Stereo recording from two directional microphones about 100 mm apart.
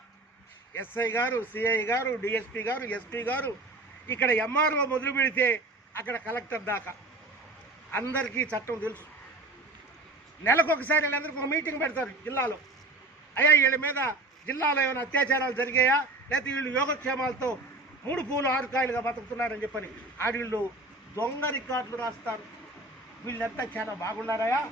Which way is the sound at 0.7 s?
25° left (ahead or behind).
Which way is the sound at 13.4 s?
20° left (ahead or behind).